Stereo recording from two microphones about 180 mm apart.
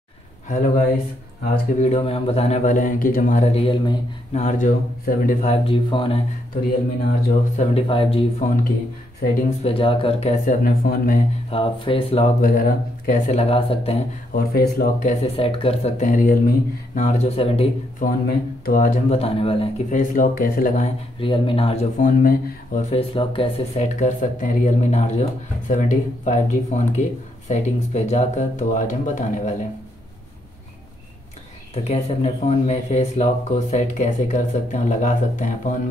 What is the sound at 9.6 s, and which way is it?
Speech, 30° left (ahead or behind).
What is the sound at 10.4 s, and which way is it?
Speech, 45° left (ahead or behind).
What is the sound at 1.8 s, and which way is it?
Speech, 35° left (ahead or behind).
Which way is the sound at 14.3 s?
55° left (ahead or behind).